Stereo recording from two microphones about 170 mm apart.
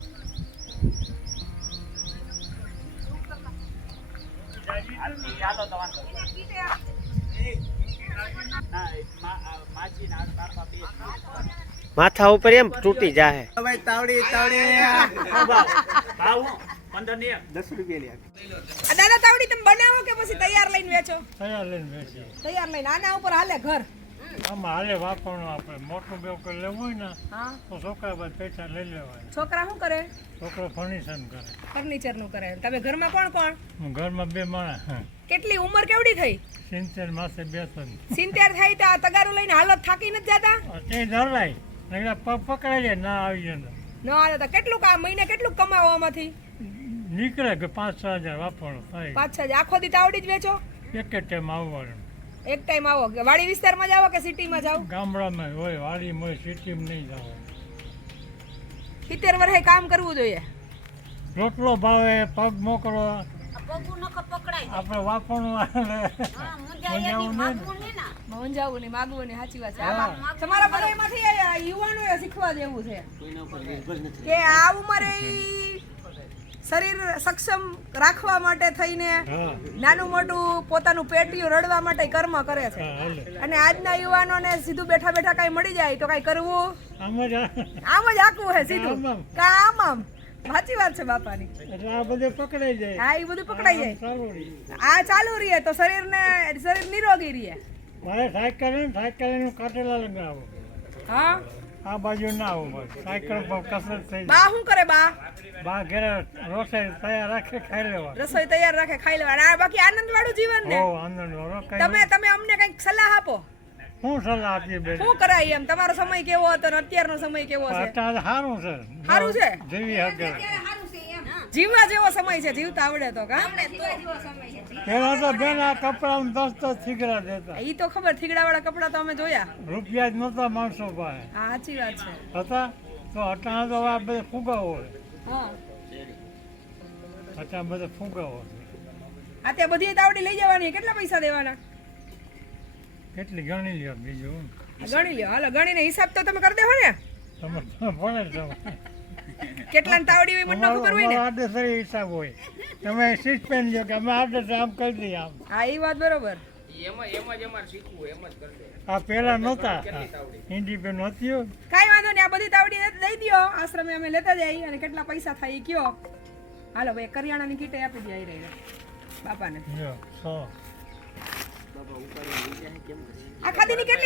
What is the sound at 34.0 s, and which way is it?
Speech, 25° right (ahead or behind).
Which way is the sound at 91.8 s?
50° left (ahead or behind).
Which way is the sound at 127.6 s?
90° right.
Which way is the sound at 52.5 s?
55° right (ahead or behind).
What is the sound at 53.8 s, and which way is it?
Speech, 45° right (ahead or behind).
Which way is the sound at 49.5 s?
60° right (ahead or behind).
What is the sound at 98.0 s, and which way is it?
Speech, 50° left (ahead or behind).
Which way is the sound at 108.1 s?
90° right.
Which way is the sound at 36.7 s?
15° right (ahead or behind).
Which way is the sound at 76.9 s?
10° right (ahead or behind).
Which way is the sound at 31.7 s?
60° right (ahead or behind).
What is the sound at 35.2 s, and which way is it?
Speech, 90° right.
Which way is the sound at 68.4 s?
25° right (ahead or behind).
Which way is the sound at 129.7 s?
15° right (ahead or behind).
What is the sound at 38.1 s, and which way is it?
Speech, 90° right.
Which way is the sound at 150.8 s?
75° right (ahead or behind).